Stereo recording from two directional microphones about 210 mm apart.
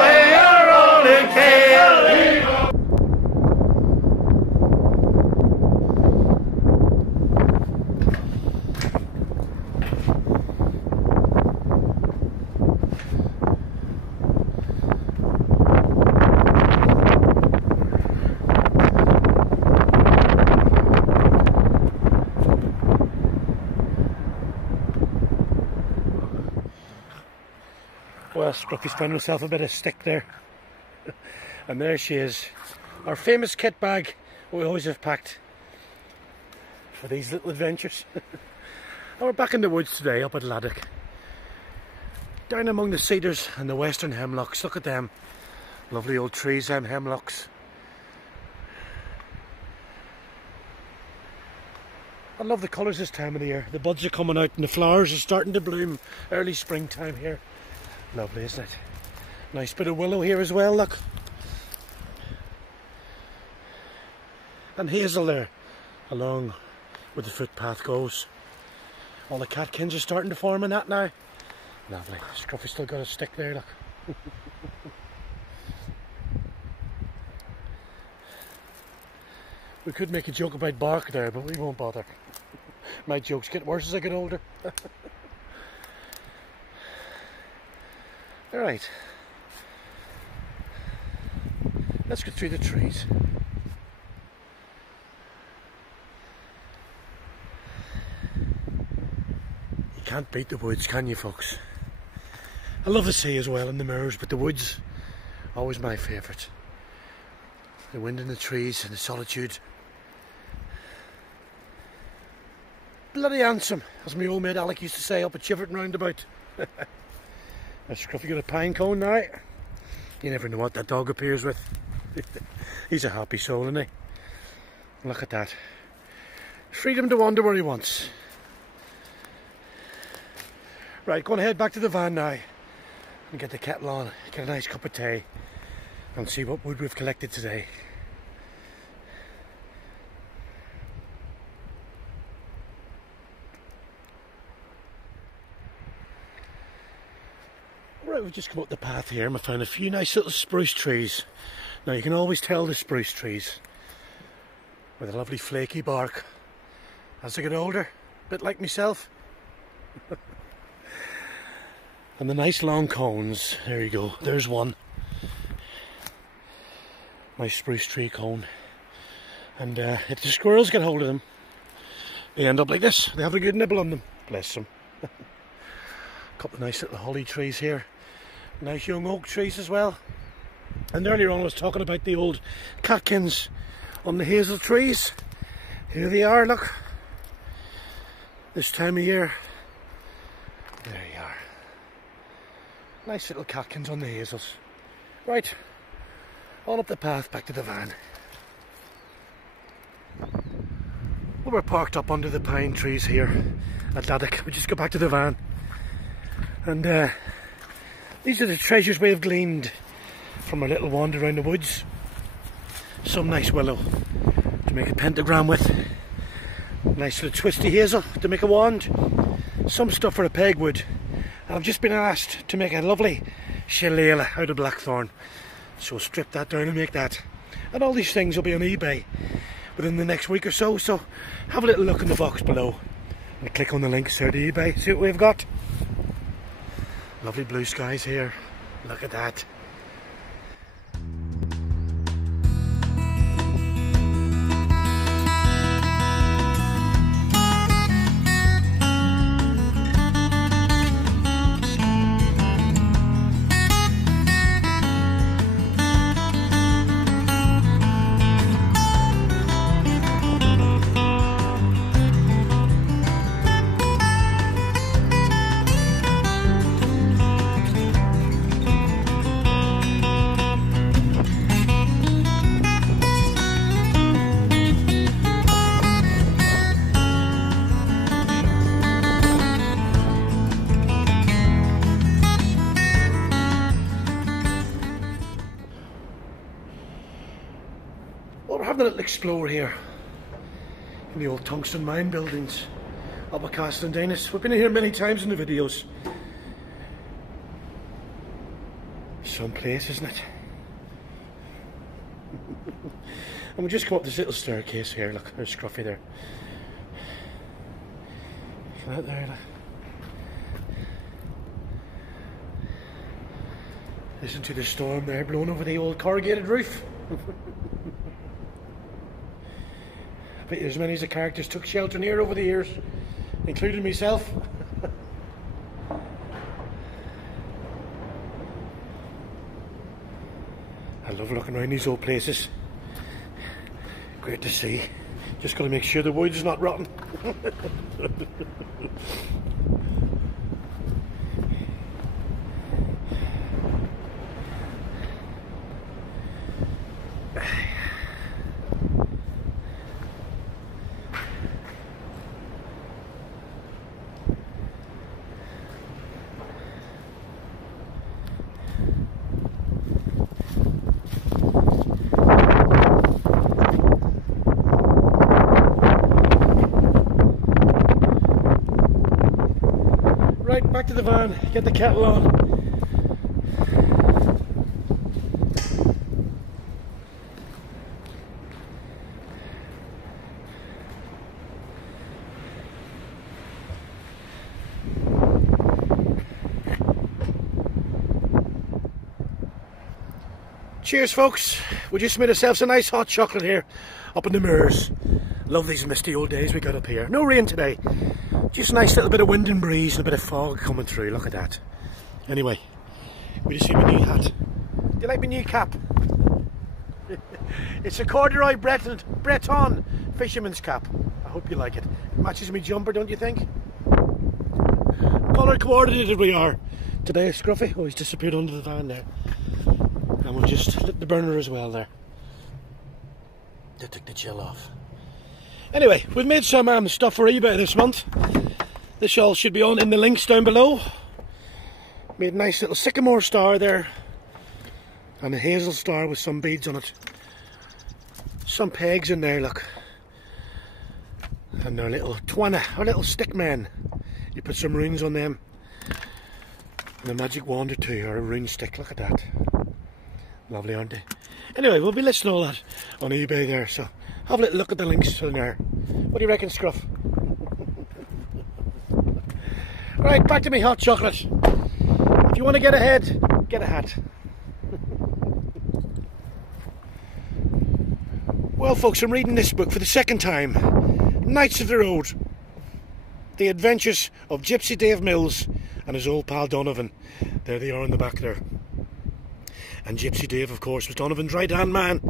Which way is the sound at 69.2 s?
25° right (ahead or behind).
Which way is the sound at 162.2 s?
25° right (ahead or behind).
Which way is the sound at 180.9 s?
15° right (ahead or behind).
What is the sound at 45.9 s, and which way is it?
Speech, 15° right (ahead or behind).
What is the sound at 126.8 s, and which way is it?
Speech, 10° right (ahead or behind).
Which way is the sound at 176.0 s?
Centre (ahead or behind).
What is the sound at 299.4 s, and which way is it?
Speech, 10° right (ahead or behind).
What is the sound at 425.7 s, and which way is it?
Speech, 30° right (ahead or behind).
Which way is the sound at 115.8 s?
15° right (ahead or behind).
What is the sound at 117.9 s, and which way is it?
Speech, 15° right (ahead or behind).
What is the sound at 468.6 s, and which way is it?
Speech, centre (ahead or behind).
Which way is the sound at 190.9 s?
15° right (ahead or behind).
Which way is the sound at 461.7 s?
45° right (ahead or behind).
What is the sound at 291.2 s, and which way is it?
Speech, 10° right (ahead or behind).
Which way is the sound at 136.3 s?
10° right (ahead or behind).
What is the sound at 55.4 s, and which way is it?
Speech, 20° right (ahead or behind).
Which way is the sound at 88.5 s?
10° right (ahead or behind).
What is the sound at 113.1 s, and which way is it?
Speech, 15° right (ahead or behind).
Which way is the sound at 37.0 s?
10° right (ahead or behind).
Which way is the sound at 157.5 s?
15° right (ahead or behind).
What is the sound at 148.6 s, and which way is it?
Speech, 25° right (ahead or behind).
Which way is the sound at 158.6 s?
Centre (ahead or behind).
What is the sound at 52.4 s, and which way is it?
Speech, 15° right (ahead or behind).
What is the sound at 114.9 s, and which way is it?
Speech, centre (ahead or behind).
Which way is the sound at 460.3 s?
20° right (ahead or behind).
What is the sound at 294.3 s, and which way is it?
Speech, 15° right (ahead or behind).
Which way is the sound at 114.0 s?
15° right (ahead or behind).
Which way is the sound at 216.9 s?
5° right (ahead or behind).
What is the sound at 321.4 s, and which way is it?
A man's voice, 10° right (ahead or behind).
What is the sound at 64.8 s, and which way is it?
Speech, 25° right (ahead or behind).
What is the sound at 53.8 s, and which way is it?
Speech, 30° right (ahead or behind).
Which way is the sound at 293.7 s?
55° right (ahead or behind).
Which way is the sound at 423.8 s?
25° right (ahead or behind).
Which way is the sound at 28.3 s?
10° right (ahead or behind).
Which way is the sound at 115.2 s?
15° right (ahead or behind).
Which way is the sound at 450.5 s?
20° right (ahead or behind).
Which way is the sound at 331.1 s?
15° right (ahead or behind).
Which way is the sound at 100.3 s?
10° right (ahead or behind).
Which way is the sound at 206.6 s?
10° right (ahead or behind).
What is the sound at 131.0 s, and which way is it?
Speech, 15° right (ahead or behind).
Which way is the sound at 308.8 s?
15° right (ahead or behind).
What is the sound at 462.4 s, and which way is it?
Speech, 20° right (ahead or behind).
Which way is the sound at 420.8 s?
25° right (ahead or behind).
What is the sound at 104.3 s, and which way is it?
Speech, 5° right (ahead or behind).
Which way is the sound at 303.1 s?
15° right (ahead or behind).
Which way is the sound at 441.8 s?
20° right (ahead or behind).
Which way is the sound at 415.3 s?
30° right (ahead or behind).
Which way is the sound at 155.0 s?
Centre (ahead or behind).